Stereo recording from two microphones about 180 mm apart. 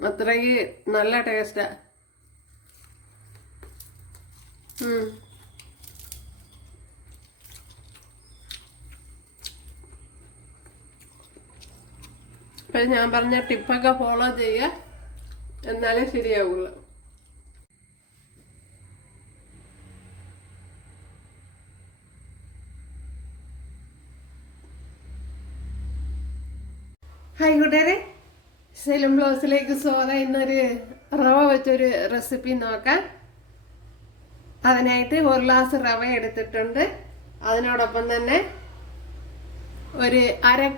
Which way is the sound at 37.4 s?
45° left (ahead or behind).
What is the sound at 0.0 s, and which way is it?
A woman's voice, 65° left (ahead or behind).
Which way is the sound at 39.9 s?
70° left (ahead or behind).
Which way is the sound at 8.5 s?
70° left (ahead or behind).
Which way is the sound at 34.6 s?
65° left (ahead or behind).